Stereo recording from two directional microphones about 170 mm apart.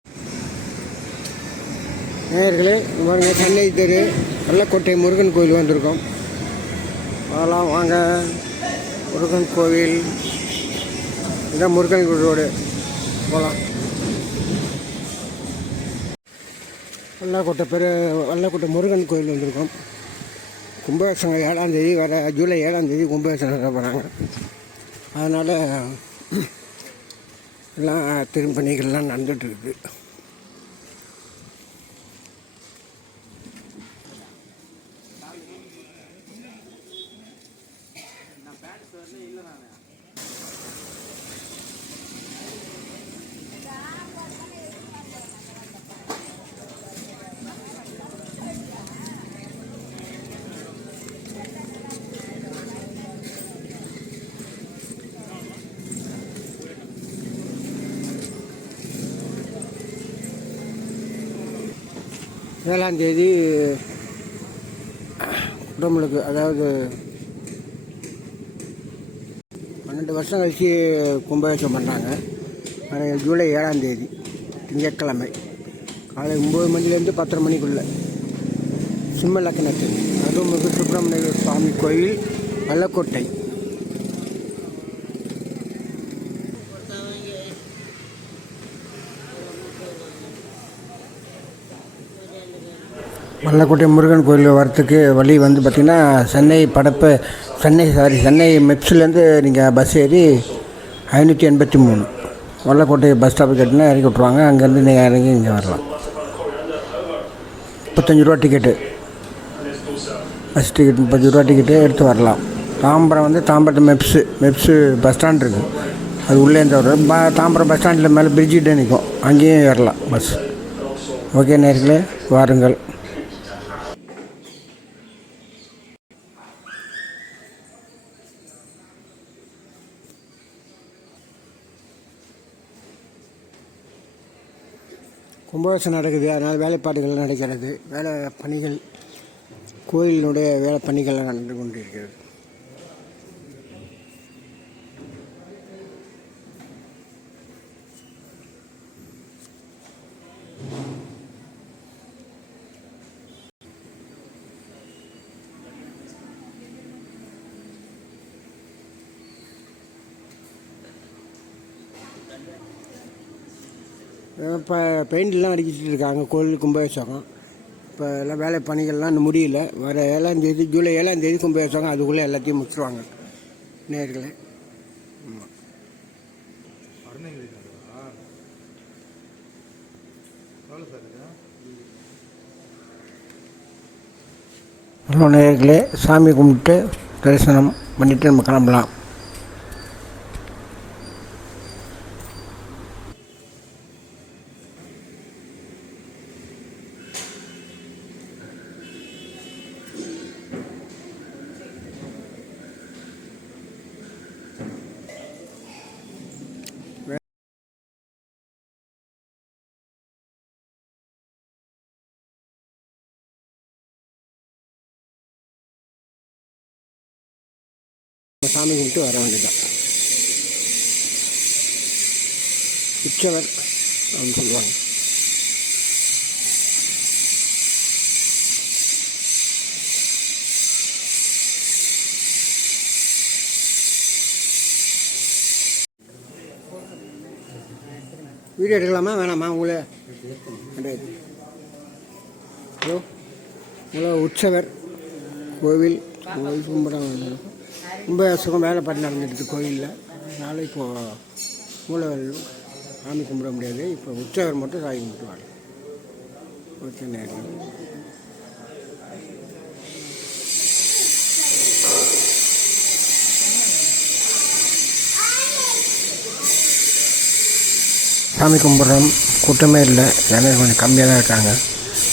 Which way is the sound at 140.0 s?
40° left (ahead or behind).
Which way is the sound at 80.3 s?
10° left (ahead or behind).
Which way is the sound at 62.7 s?
35° left (ahead or behind).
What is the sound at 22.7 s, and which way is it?
A man's voice, 55° left (ahead or behind).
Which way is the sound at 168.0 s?
15° left (ahead or behind).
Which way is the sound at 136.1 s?
45° left (ahead or behind).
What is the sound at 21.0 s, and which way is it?
Speech, 45° left (ahead or behind).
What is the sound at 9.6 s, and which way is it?
Speech, 10° left (ahead or behind).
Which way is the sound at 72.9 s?
15° left (ahead or behind).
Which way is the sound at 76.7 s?
30° left (ahead or behind).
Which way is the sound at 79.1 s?
25° left (ahead or behind).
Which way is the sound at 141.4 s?
10° left (ahead or behind).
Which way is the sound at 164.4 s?
30° left (ahead or behind).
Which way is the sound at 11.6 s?
15° left (ahead or behind).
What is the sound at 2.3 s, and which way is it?
Speech, 25° left (ahead or behind).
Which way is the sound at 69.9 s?
25° left (ahead or behind).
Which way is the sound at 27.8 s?
50° left (ahead or behind).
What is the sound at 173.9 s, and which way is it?
A man's voice, 5° right (ahead or behind).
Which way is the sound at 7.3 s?
30° left (ahead or behind).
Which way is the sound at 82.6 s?
25° left (ahead or behind).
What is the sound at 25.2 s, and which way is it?
A man's voice, 45° left (ahead or behind).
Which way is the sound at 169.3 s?
45° left (ahead or behind).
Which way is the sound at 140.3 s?
50° left (ahead or behind).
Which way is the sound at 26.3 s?
35° left (ahead or behind).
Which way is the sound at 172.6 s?
20° left (ahead or behind).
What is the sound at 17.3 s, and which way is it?
Speech, 25° left (ahead or behind).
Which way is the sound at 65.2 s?
30° left (ahead or behind).